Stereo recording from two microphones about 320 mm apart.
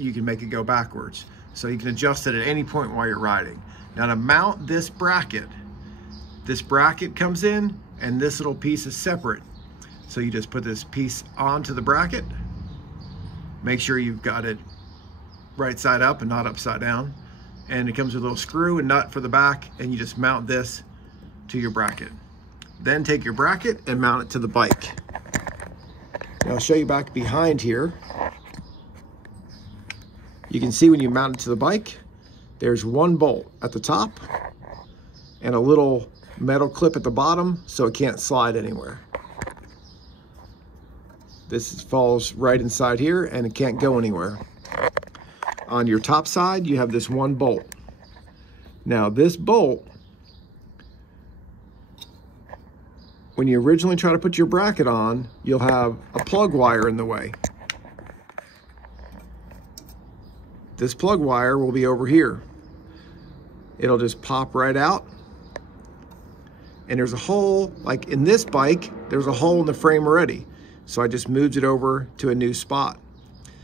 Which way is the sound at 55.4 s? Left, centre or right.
Centre.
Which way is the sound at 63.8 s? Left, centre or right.
Centre.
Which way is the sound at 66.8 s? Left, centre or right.
Centre.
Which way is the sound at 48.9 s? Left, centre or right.
Centre.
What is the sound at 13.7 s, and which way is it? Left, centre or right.
Speech, centre.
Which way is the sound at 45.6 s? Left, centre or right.
Centre.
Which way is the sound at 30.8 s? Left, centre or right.
Centre.